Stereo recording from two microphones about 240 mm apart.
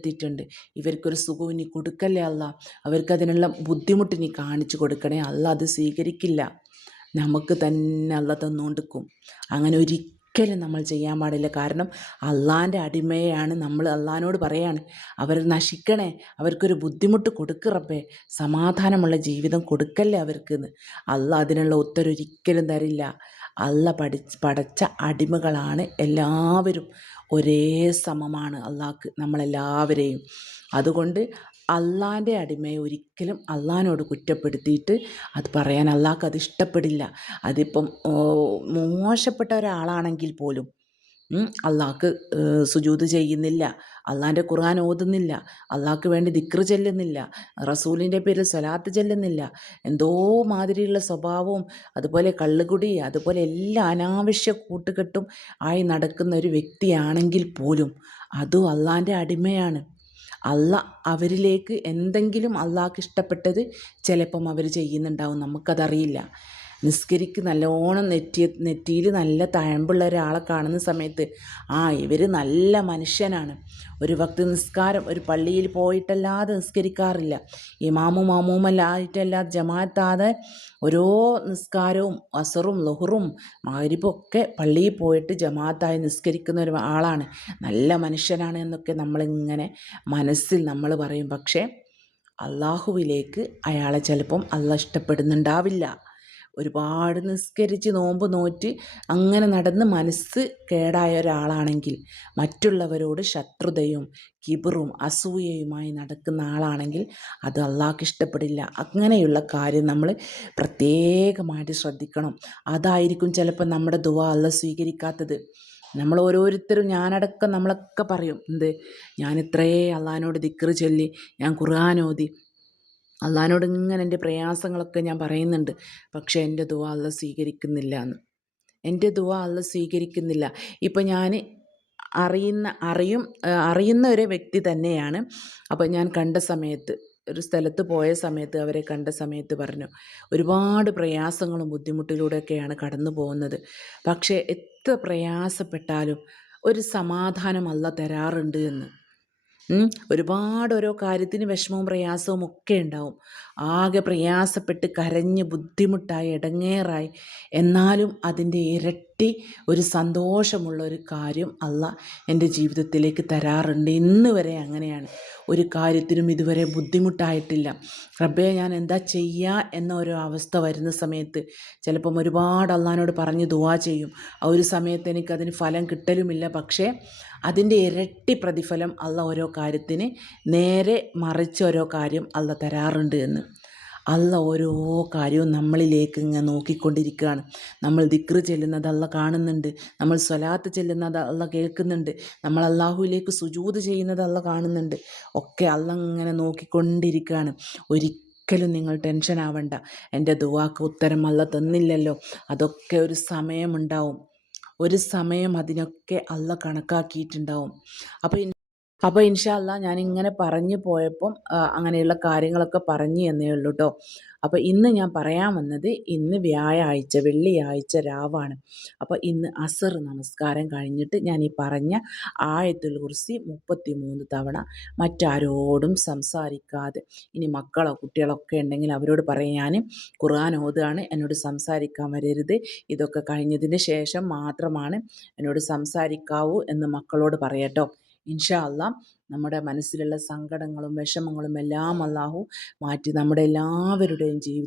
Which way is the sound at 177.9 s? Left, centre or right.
Centre.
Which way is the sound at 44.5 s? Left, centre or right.
Centre.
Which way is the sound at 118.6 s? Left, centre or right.
Centre.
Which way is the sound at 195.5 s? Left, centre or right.
Centre.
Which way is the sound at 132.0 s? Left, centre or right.
Centre.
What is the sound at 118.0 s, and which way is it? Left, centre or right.
Speech, centre.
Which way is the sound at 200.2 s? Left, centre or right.
Centre.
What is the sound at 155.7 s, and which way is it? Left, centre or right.
A woman's voice, centre.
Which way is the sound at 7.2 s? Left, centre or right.
Centre.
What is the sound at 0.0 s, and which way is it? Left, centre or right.
Speech, centre.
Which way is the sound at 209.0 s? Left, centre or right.
Centre.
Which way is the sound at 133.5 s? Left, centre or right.
Centre.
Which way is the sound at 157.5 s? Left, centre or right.
Centre.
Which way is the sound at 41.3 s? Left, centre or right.
Centre.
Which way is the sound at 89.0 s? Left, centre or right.
Centre.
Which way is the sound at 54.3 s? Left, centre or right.
Centre.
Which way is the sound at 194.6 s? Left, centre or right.
Right.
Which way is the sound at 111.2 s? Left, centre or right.
Centre.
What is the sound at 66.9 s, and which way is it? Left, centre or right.
Speech, centre.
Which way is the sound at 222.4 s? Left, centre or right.
Centre.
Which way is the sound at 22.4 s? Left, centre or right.
Centre.